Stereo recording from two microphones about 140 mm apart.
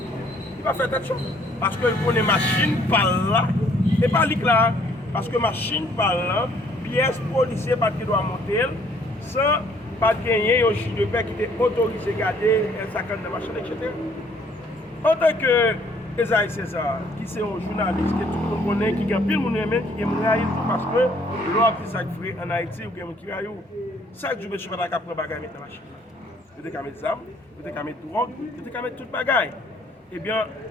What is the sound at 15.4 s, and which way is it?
Vehicle, 15° left (ahead or behind).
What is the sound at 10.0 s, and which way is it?
Speech, 15° left (ahead or behind).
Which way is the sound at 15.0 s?
10° left (ahead or behind).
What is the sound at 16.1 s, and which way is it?
Speech, 15° left (ahead or behind).